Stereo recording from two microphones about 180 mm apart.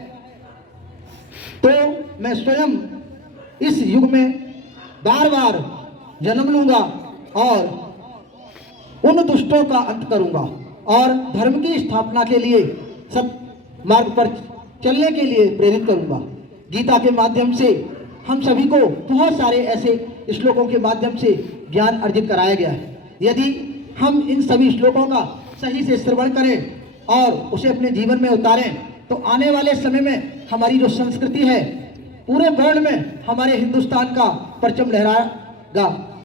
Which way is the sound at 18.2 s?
40° right (ahead or behind).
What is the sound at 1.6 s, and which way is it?
A man's voice, 45° right (ahead or behind).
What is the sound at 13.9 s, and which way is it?
A man's voice, 45° right (ahead or behind).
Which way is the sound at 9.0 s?
40° right (ahead or behind).